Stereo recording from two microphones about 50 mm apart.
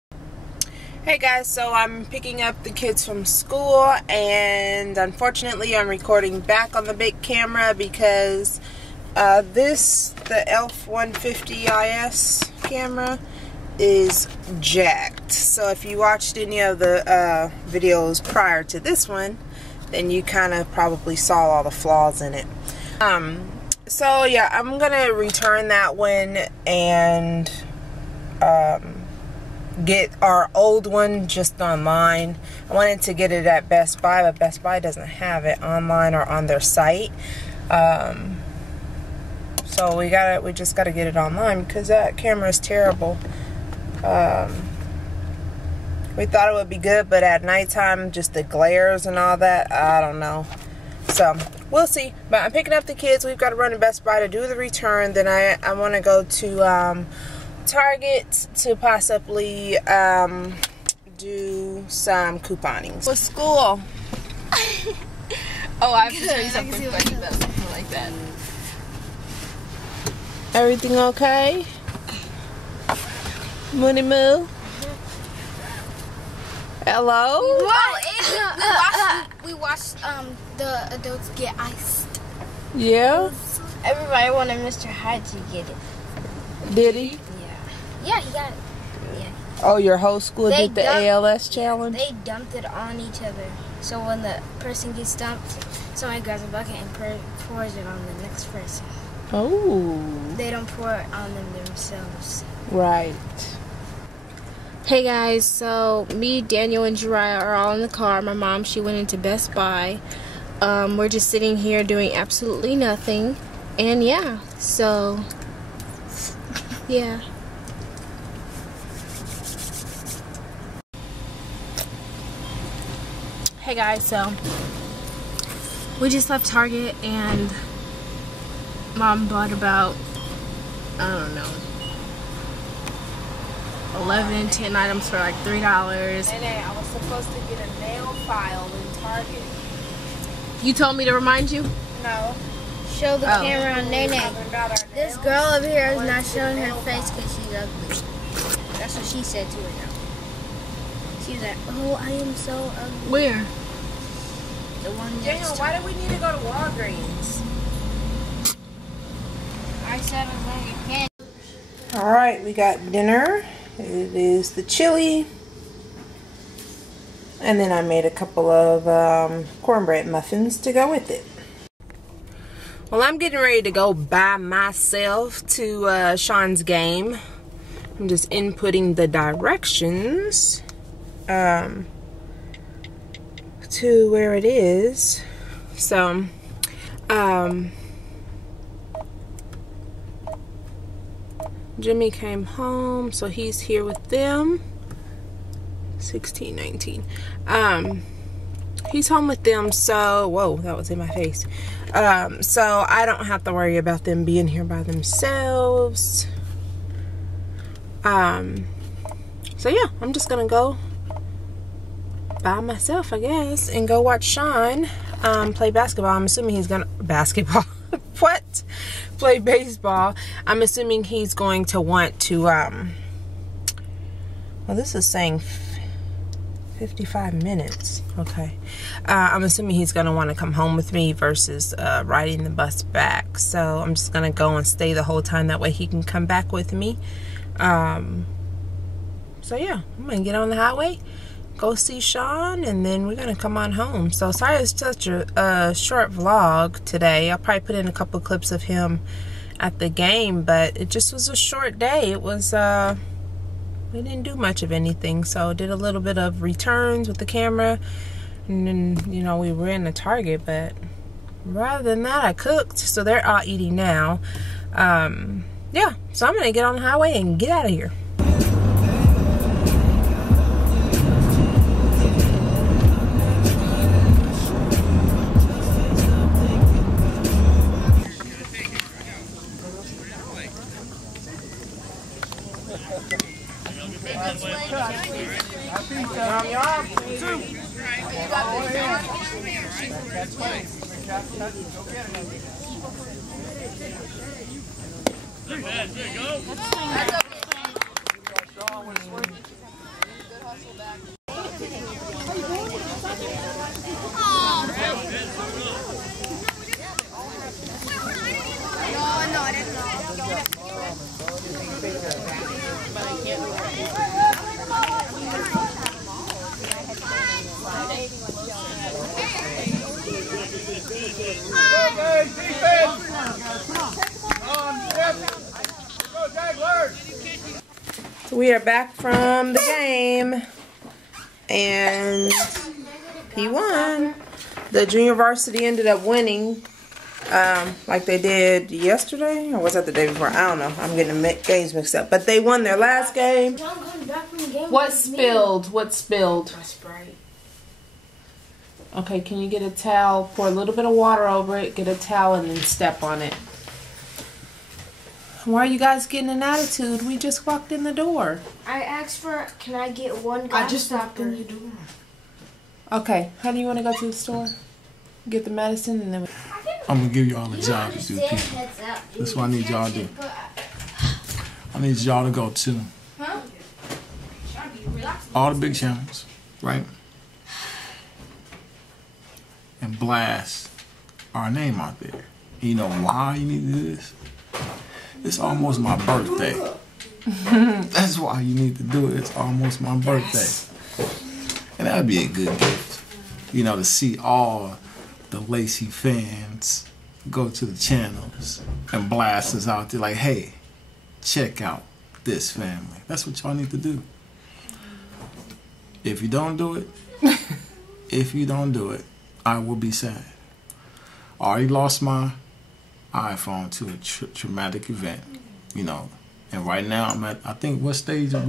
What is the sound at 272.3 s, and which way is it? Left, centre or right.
Music, centre.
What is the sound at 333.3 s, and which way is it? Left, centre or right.
A woman's voice, left.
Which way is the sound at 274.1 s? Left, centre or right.
Centre.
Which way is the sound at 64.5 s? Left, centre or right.
Centre.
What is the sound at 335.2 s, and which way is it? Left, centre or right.
Speech, centre.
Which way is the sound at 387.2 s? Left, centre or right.
Centre.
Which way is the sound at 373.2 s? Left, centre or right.
Centre.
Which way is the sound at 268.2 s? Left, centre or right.
Right.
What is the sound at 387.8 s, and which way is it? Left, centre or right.
Speech, centre.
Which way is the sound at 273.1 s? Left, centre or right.
Right.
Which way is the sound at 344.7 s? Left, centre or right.
Centre.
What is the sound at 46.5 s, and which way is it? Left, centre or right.
Speech, centre.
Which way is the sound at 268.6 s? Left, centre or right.
Centre.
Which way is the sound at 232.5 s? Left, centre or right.
Centre.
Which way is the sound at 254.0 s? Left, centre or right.
Centre.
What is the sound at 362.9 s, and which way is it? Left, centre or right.
A woman's voice, centre.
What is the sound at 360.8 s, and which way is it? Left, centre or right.
A woman's voice, centre.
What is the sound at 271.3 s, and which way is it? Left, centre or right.
Vehicle, centre.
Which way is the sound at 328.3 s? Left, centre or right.
Centre.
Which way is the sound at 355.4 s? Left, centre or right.
Centre.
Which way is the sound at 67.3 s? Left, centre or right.
Centre.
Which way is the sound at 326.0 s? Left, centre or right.
Right.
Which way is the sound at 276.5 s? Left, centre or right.
Centre.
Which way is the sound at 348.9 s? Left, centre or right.
Centre.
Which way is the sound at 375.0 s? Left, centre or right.
Centre.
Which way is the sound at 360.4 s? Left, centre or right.
Centre.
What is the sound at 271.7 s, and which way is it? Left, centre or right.
Vehicle, centre.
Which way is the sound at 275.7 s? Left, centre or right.
Right.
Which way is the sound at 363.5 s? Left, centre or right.
Centre.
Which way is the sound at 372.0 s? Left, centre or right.
Centre.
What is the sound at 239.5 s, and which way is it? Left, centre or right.
Speech, centre.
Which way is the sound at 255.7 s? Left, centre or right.
Centre.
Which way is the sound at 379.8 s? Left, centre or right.
Centre.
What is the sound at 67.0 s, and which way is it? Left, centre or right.
Speech, centre.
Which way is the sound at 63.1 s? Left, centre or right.
Centre.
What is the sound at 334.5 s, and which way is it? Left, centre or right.
Speech, centre.